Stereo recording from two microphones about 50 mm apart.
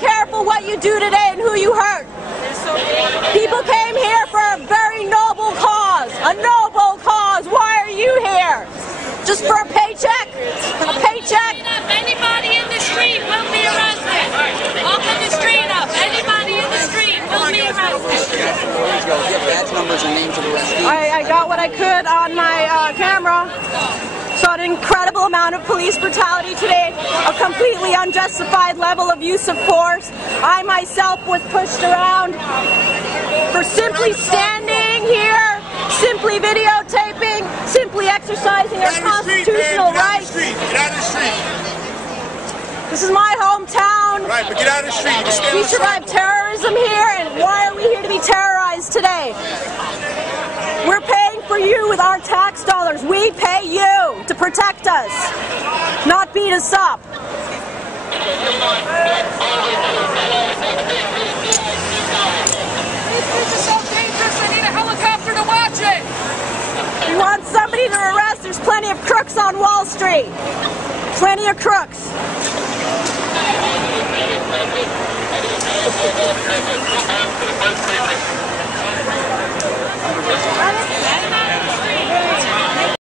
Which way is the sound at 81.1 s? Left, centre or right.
Right.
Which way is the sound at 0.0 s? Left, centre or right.
Centre.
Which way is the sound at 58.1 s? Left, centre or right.
Right.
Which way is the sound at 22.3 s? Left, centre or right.
Left.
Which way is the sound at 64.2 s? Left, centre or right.
Right.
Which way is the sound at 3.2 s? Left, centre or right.
Right.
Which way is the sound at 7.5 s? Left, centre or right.
Left.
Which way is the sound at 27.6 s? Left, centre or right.
Left.